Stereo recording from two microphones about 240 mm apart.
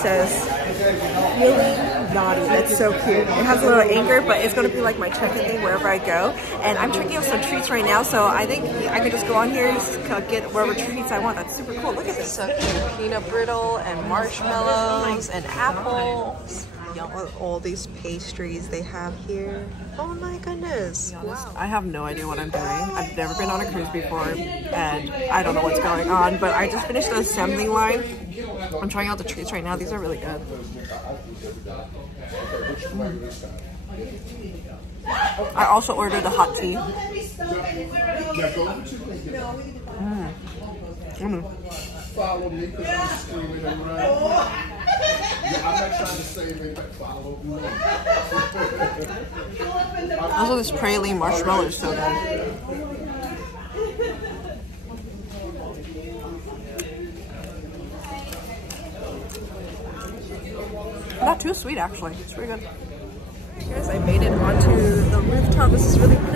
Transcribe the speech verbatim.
It says, really naughty. That's so cute. It has a little anchor, but it's going to be like my check-in thing wherever I go. And I'm checking out some treats right now, so I think I could just go on here and get whatever treats I want. That's super cool. Look at this. So cute. Peanut brittle and marshmallows and apples. All these pastries they have here. Oh my goodness. Wow. I have no idea what I'm doing. I've never been on a cruise before and I don't know what's going on, but I just finished the assembly line. I'm trying out the treats right now. These are really good. Mm. I also ordered a hot tea. Mm. Mm. Follow me because I'm screaming and running. Yeah, I'm not trying to save it, but follow me. Also, this praline marshmallow is so good. Not too sweet, actually. It's pretty good. Guys, I made it onto the rooftop. This is really pretty.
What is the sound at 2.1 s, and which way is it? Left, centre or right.
Speech, centre.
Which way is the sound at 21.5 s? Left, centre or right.
Centre.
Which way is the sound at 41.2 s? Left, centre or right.
Centre.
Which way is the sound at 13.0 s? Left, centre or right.
Centre.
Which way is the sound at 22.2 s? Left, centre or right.
Centre.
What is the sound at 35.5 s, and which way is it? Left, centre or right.
A woman's voice, centre.